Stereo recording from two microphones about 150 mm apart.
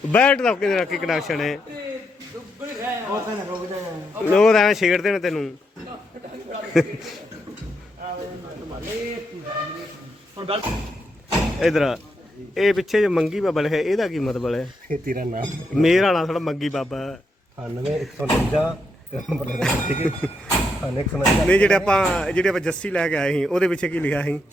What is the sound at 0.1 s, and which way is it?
Speech, 10° left (ahead or behind).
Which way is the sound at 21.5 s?
5° left (ahead or behind).